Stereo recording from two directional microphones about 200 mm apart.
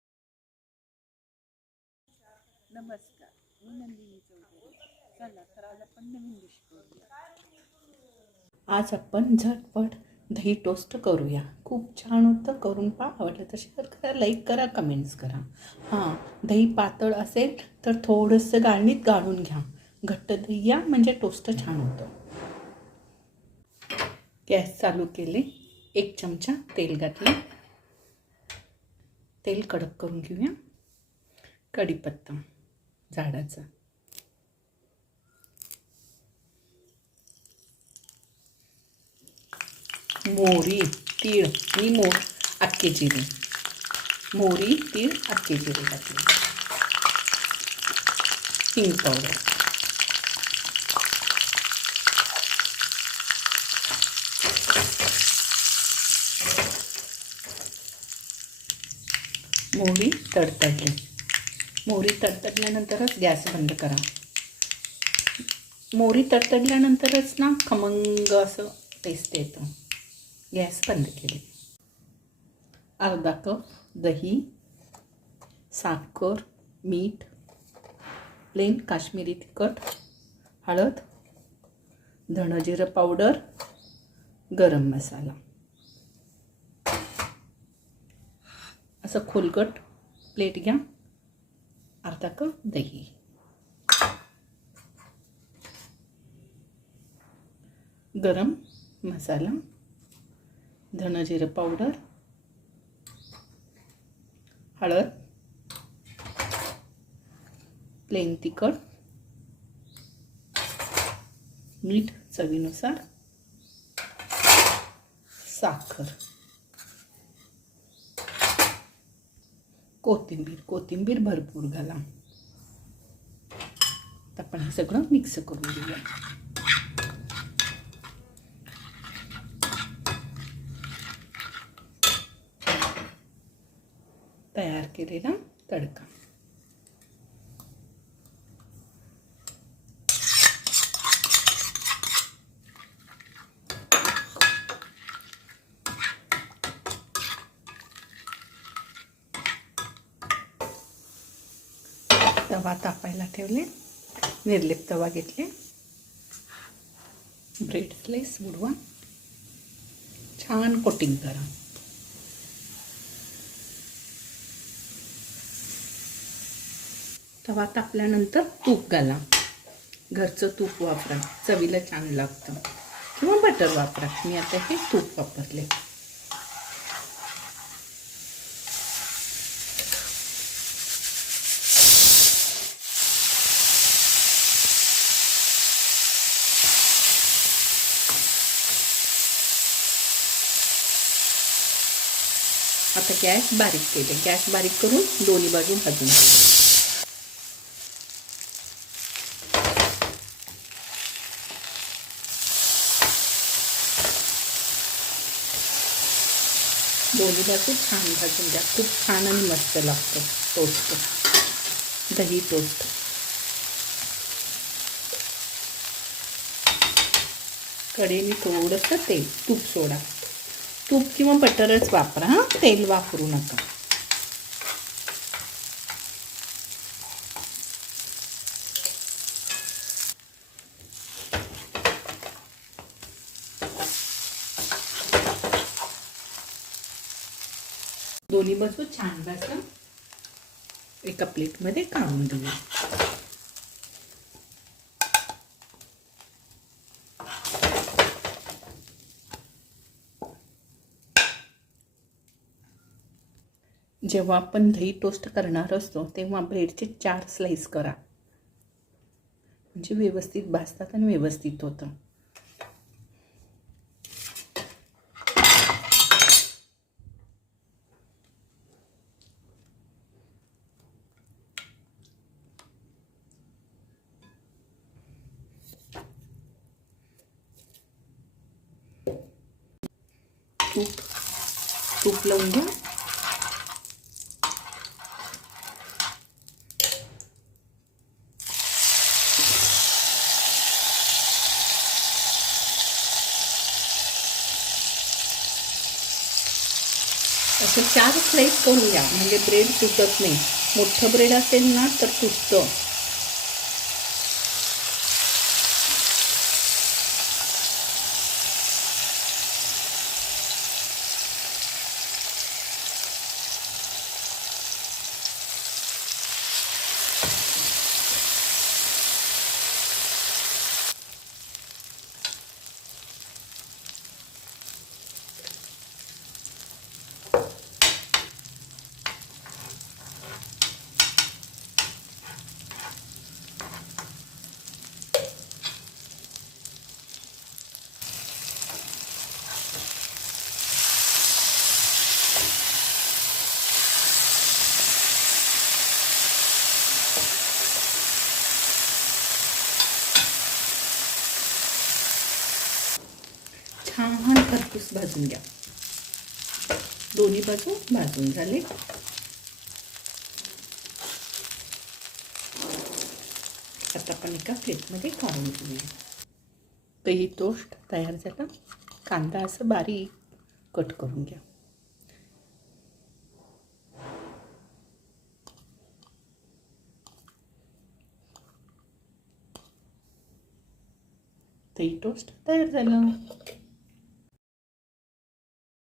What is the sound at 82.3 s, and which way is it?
Speech, 25° right (ahead or behind).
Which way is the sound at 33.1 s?
5° right (ahead or behind).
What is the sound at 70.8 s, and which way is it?
Speech, 10° left (ahead or behind).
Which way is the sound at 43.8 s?
10° left (ahead or behind).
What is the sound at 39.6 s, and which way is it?
Speech, 15° left (ahead or behind).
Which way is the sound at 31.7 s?
5° right (ahead or behind).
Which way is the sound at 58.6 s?
5° left (ahead or behind).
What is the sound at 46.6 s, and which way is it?
Frying, 10° left (ahead or behind).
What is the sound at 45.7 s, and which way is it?
Speech, 5° left (ahead or behind).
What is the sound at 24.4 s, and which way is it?
A woman's voice, 35° right (ahead or behind).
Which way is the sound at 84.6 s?
30° right (ahead or behind).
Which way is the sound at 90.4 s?
35° right (ahead or behind).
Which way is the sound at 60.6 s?
10° left (ahead or behind).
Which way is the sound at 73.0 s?
35° right (ahead or behind).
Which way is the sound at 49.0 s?
5° left (ahead or behind).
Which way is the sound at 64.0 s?
10° left (ahead or behind).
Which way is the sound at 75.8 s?
25° right (ahead or behind).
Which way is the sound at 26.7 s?
10° right (ahead or behind).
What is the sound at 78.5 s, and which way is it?
Speech, 25° right (ahead or behind).